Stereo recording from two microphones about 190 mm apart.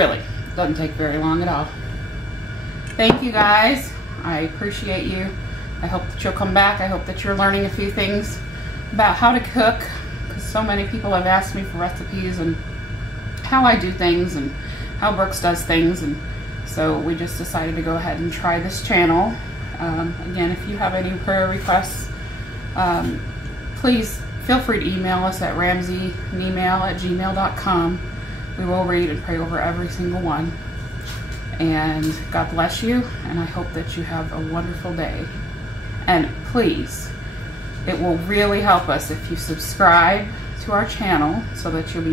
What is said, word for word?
Really, doesn't take very long at all. Thank you guys. I appreciate you. I hope that you'll come back. I hope that you're learning a few things about how to cook, because so many people have asked me for recipes and how I do things and how Brooks does things, and so we just decided to go ahead and try this channel. Um, again, if you have any prayer requests, um, please feel free to email us at ramsey email at gmail dot com. We will read and pray over every single one. And God bless you, and I hope that you have a wonderful day. And please, it will really help us if you subscribe to our channel so that you'll be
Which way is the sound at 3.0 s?
15° left (ahead or behind).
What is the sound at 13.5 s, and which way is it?
A woman's voice, 15° left (ahead or behind).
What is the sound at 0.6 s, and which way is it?
A woman's voice, 25° left (ahead or behind).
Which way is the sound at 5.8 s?
20° left (ahead or behind).